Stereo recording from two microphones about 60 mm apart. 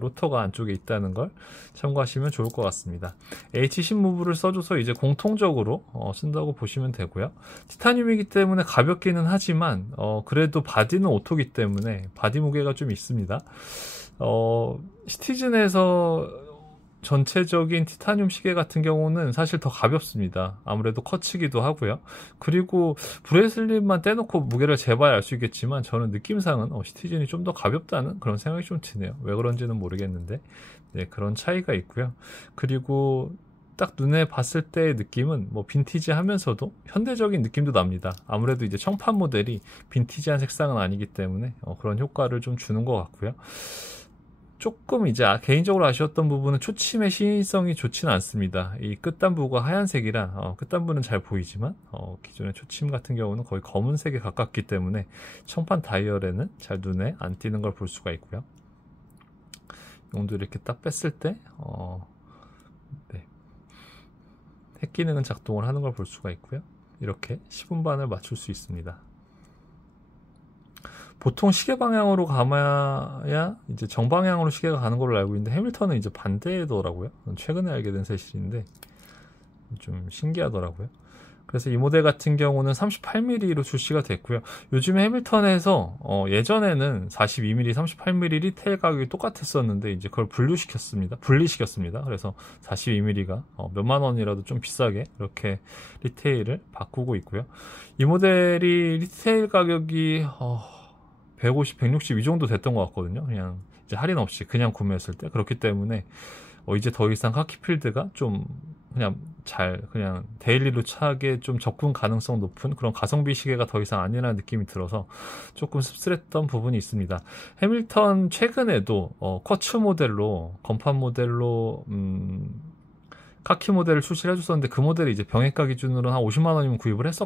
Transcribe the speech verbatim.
로터가 안쪽에 있다는 걸 참고하시면 좋을 것 같습니다. 에이치 십 무브를 써줘서 이제 공통적으로 어, 쓴다고 보시면 되고요. 티타늄이기 때문에 가볍기는 하지만 어, 그래도 바디는 오토기 때문에 바디 무게가 좀 있습니다. 어, 시티즌에서 전체적인 티타늄 시계 같은 경우는 사실 더 가볍습니다. 아무래도 커치기도 하고요. 그리고 브레이슬릿만 떼놓고 무게를 재봐야 알 수 있겠지만 저는 느낌상은 어, 시티즌이 좀 더 가볍다는 그런 생각이 좀 드네요. 왜 그런지는 모르겠는데 네, 그런 차이가 있고요. 그리고 딱 눈에 봤을 때의 느낌은 뭐 빈티지 하면서도 현대적인 느낌도 납니다. 아무래도 이제 청판 모델이 빈티지한 색상은 아니기 때문에 어, 그런 효과를 좀 주는 것 같고요. 조금 이제 개인적으로 아쉬웠던 부분은 초침의 시인성이 좋지는 않습니다. 이 끝단부가 하얀색이라 어, 끝단부는 잘 보이지만 어, 기존의 초침 같은 경우는 거의 검은색에 가깝기 때문에 청판 다이얼에는 잘 눈에 안 띄는 걸 볼 수가 있고요. 용도 이렇게 딱 뺐을 때 어, 네. 핵 기능은 작동을 하는 걸 볼 수가 있고요. 이렇게 시분반을 맞출 수 있습니다. 보통 시계 방향으로 감아야 이제 정방향으로 시계가 가는 걸로 알고 있는데 해밀턴은 이제 반대더라고요. 최근에 알게 된 사실인데 좀 신기하더라고요. 그래서 이 모델 같은 경우는 삼십팔 밀리미터로 출시가 됐고요. 요즘에 해밀턴에서 어 예전에는 사십이 밀리미터, 삼십팔 밀리미터 리테일 가격이 똑같았었는데 이제 그걸 분류시켰습니다. 분리시켰습니다. 그래서 사십이 밀리미터가 어 몇만 원이라도 좀 비싸게 이렇게 리테일을 바꾸고 있고요. 이 모델이 리테일 가격이 어 백오십, 백육십 이 정도 됐던 것 같거든요. 그냥 이제 할인 없이 그냥 구매했을 때. 그렇기 때문에 어 이제 더 이상 카키필드가 좀 그냥 잘 그냥 데일리로 차게 좀 접근 가능성 높은 그런 가성비 시계가 더 이상 아니라는 느낌이 들어서 조금 씁쓸했던 부분이 있습니다. 해밀턴 최근에도 어 쿼츠 모델로 건판 모델로 음 카키 모델을 출시를 해줬었는데 그 모델이 이제 병행가 기준으로 한 오십만 원이면 구입을 했었거든요.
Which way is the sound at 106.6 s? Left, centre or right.
Left.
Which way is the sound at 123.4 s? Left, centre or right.
Left.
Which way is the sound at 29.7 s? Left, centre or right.
Left.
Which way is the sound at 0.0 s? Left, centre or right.
Left.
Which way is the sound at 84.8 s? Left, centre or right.
Left.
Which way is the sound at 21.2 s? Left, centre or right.
Left.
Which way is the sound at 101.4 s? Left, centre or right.
Left.